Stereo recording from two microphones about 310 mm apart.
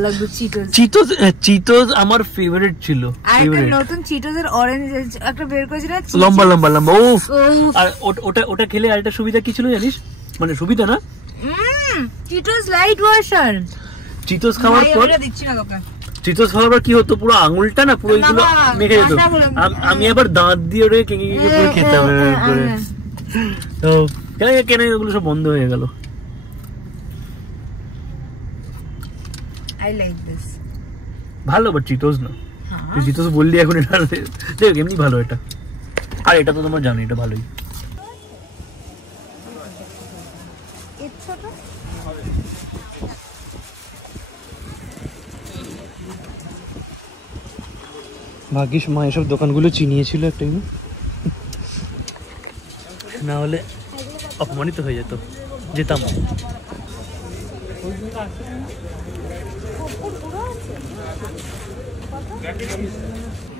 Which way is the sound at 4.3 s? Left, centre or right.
Centre.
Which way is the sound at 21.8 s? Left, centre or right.
Centre.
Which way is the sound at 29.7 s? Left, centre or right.
Left.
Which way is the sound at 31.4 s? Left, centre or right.
Centre.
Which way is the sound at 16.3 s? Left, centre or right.
Centre.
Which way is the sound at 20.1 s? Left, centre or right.
Centre.